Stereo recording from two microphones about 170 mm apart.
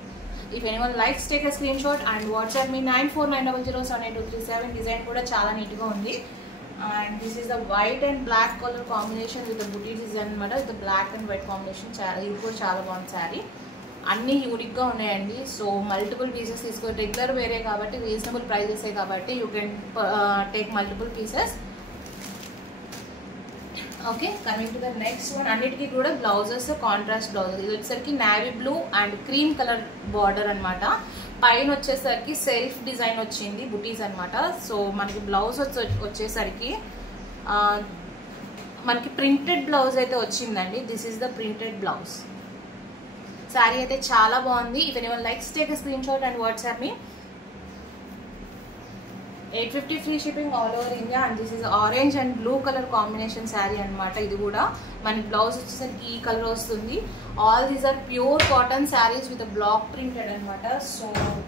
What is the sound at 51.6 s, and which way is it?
A woman's voice, 25° left (ahead or behind).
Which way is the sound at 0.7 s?
25° left (ahead or behind).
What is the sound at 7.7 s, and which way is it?
A woman's voice, 30° left (ahead or behind).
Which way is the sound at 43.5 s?
20° left (ahead or behind).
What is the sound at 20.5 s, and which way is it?
A woman's voice, 25° left (ahead or behind).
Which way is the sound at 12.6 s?
25° left (ahead or behind).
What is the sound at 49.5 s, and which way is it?
A woman's voice, 30° left (ahead or behind).